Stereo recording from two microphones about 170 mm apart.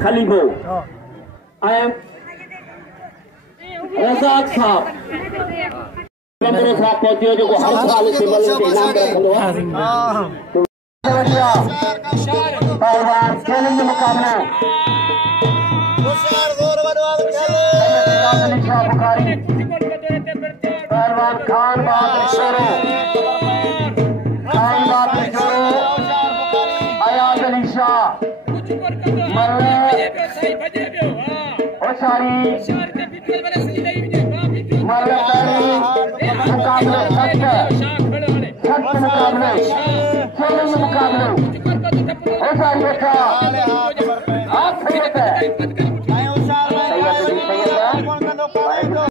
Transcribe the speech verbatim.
खलीफो I am Razak साहब मेरे साथ पहुंचे जो हर साल से मल्ल के नाम रखो पहलवान चैलेंज मुकाबला होशियार जोर बनवा बुखारी पहलवान खान बहादुर शेरो खान बहादुर शेरो अयाज अली शाह मल्ले होशियारी मल्ले मुकाबले सत्य सत्य मुकाबले चैलेंज मुकाबले होशियारी बेटा आप सही है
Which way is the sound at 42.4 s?
30° left (ahead or behind).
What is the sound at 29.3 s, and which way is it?
Music, 20° left (ahead or behind).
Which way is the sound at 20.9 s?
20° left (ahead or behind).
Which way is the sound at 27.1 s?
25° left (ahead or behind).